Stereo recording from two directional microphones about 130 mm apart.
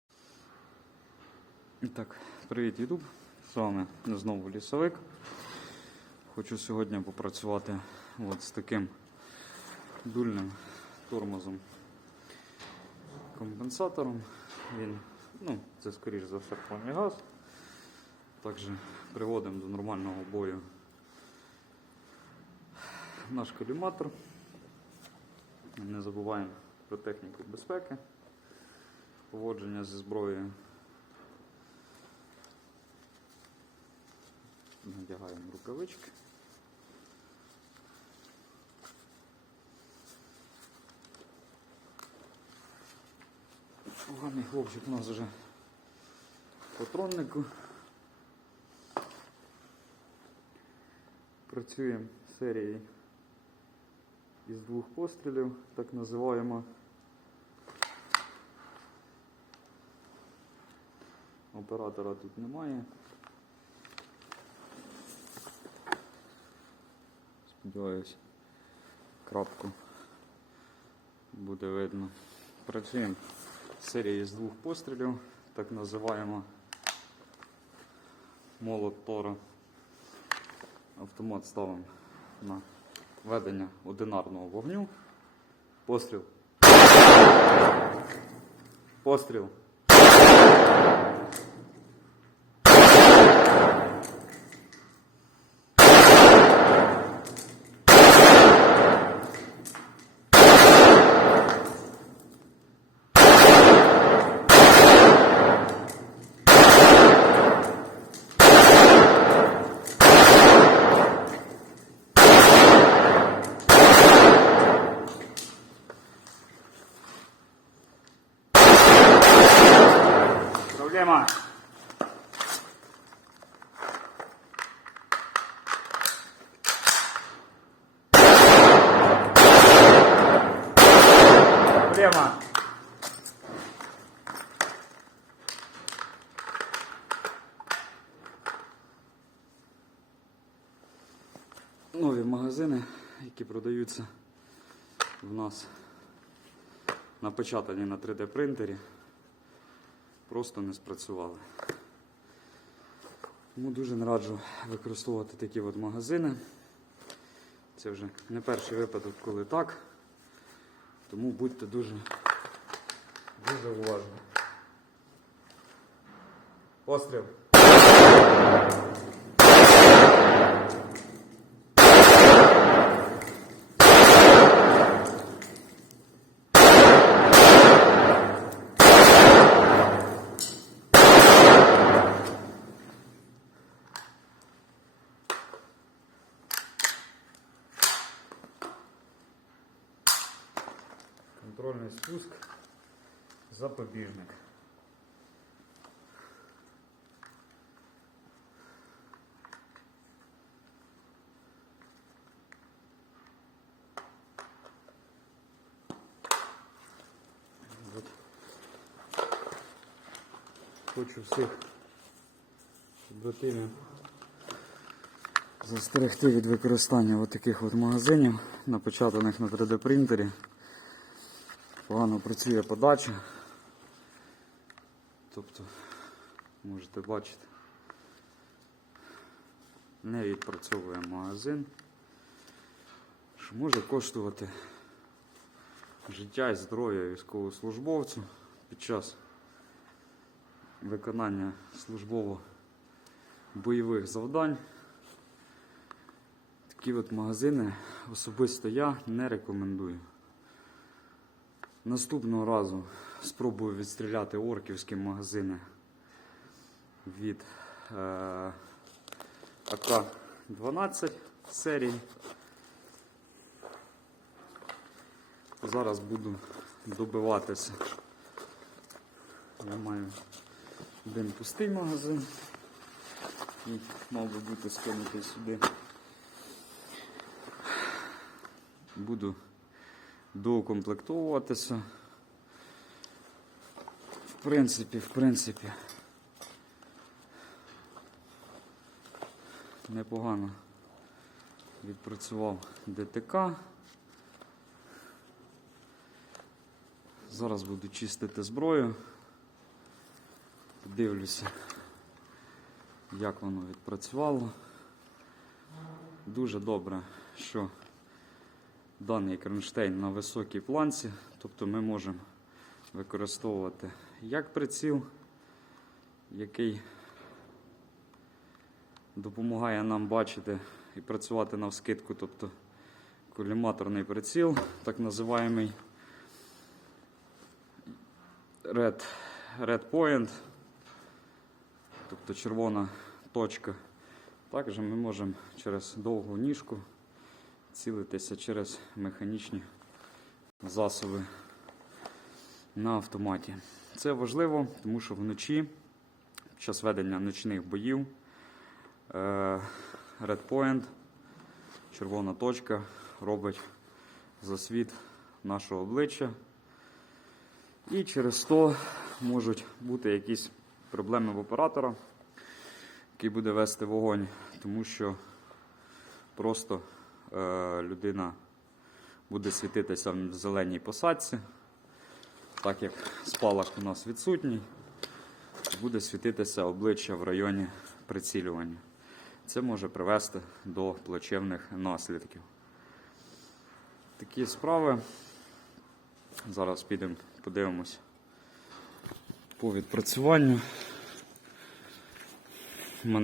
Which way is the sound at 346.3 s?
10° right (ahead or behind).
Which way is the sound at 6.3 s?
5° right (ahead or behind).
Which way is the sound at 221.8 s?
30° left (ahead or behind).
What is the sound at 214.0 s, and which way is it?
Clip-clop, 50° right (ahead or behind).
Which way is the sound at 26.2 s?
10° right (ahead or behind).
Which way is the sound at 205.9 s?
45° right (ahead or behind).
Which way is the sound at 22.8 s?
5° right (ahead or behind).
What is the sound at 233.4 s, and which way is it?
Speech, 5° right (ahead or behind).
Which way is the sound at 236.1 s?
5° right (ahead or behind).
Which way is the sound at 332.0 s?
Centre (ahead or behind).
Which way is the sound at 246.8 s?
10° right (ahead or behind).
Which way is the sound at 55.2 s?
10° right (ahead or behind).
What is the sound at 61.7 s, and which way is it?
Speech, 10° right (ahead or behind).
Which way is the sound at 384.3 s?
10° right (ahead or behind).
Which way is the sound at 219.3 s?
25° left (ahead or behind).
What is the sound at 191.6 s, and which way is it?
Speech, 15° right (ahead or behind).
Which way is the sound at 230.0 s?
10° right (ahead or behind).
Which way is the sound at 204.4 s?
20° right (ahead or behind).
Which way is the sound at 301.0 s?
Centre (ahead or behind).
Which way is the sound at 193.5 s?
20° right (ahead or behind).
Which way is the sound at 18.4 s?
5° right (ahead or behind).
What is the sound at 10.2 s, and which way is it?
Speech, centre (ahead or behind).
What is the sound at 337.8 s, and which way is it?
Speech, centre (ahead or behind).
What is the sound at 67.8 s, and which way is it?
Speech, 30° left (ahead or behind).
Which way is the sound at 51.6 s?
10° right (ahead or behind).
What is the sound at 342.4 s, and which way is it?
Speech, 10° right (ahead or behind).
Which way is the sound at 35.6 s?
Centre (ahead or behind).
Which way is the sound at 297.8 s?
Centre (ahead or behind).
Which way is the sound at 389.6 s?
40° right (ahead or behind).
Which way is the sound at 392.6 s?
15° left (ahead or behind).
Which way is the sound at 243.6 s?
Centre (ahead or behind).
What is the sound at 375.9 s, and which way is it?
Speech, centre (ahead or behind).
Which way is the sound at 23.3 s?
10° right (ahead or behind).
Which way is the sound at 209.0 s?
55° right (ahead or behind).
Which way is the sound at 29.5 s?
10° right (ahead or behind).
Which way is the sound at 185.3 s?
45° right (ahead or behind).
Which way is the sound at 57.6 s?
15° right (ahead or behind).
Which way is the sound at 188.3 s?
20° right (ahead or behind).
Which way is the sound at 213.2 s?
50° right (ahead or behind).